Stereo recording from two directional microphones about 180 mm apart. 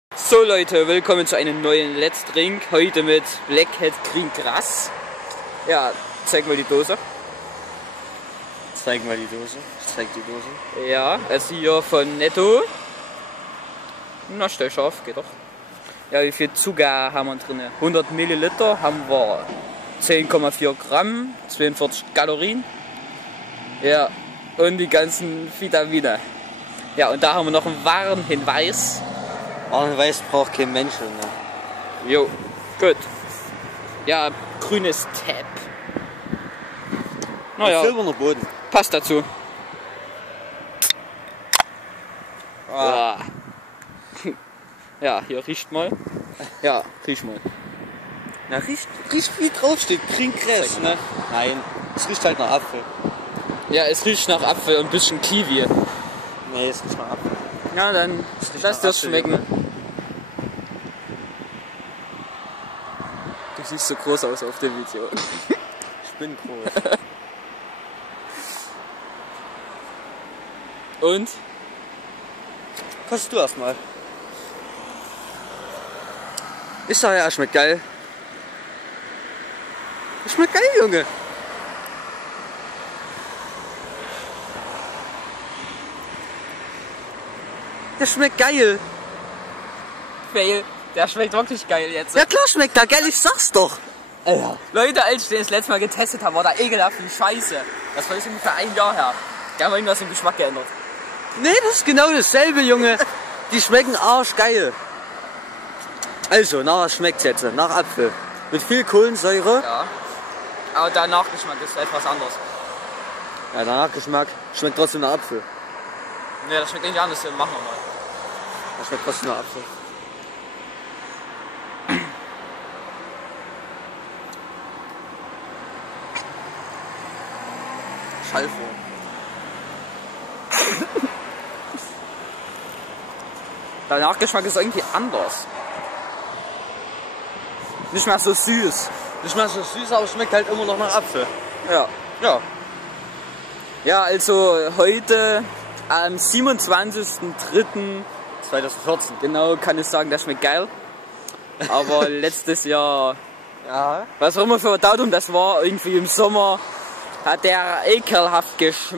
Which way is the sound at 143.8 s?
15° right (ahead or behind).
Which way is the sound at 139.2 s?
Centre (ahead or behind).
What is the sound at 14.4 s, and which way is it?
Speech, 5° right (ahead or behind).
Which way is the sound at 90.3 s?
10° right (ahead or behind).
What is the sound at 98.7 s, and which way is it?
Speech, centre (ahead or behind).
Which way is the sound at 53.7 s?
25° right (ahead or behind).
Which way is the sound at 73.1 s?
5° right (ahead or behind).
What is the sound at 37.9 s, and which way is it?
Speech, 20° right (ahead or behind).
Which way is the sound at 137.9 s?
15° right (ahead or behind).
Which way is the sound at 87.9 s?
10° right (ahead or behind).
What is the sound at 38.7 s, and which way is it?
Speech, centre (ahead or behind).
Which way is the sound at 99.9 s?
15° right (ahead or behind).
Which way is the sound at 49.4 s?
25° right (ahead or behind).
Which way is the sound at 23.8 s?
20° right (ahead or behind).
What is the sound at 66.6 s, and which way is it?
Speech, 25° right (ahead or behind).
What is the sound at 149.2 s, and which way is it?
Speech, 25° right (ahead or behind).